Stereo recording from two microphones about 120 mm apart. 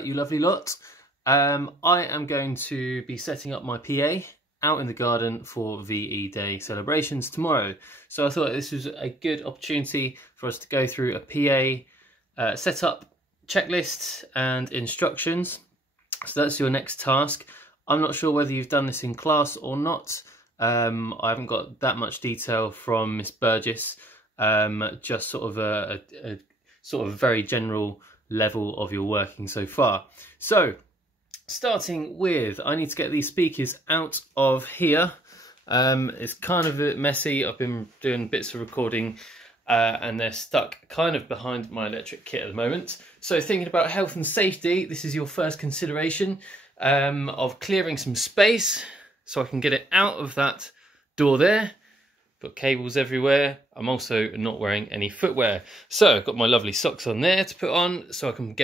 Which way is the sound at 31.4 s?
Centre (ahead or behind).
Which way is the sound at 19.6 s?
20° left (ahead or behind).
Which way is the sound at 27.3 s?
15° left (ahead or behind).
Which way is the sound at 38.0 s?
10° left (ahead or behind).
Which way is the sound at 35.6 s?
30° left (ahead or behind).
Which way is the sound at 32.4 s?
15° left (ahead or behind).